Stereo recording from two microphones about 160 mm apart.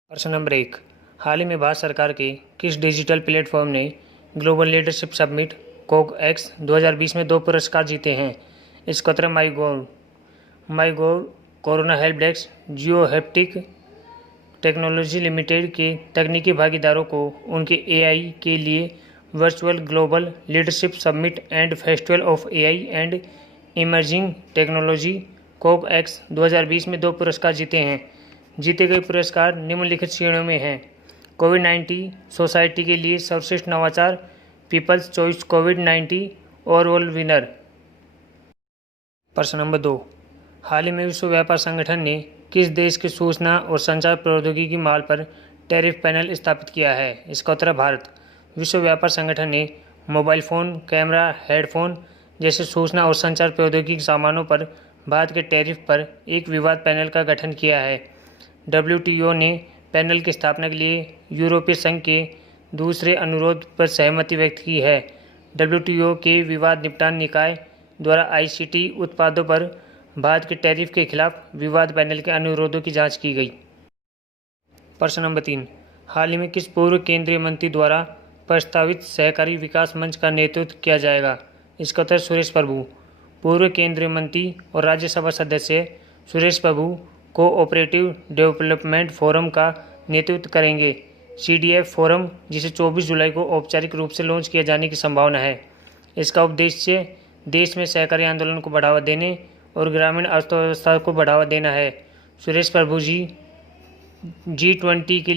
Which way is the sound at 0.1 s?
35° right (ahead or behind).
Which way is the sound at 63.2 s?
25° right (ahead or behind).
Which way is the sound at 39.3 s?
35° right (ahead or behind).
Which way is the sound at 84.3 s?
35° right (ahead or behind).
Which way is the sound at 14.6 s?
30° right (ahead or behind).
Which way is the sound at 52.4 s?
30° right (ahead or behind).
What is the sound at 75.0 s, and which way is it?
Speech, 40° right (ahead or behind).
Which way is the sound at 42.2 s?
30° right (ahead or behind).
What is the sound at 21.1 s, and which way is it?
Speech, 30° right (ahead or behind).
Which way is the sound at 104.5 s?
30° right (ahead or behind).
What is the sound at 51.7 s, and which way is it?
Speech, 20° right (ahead or behind).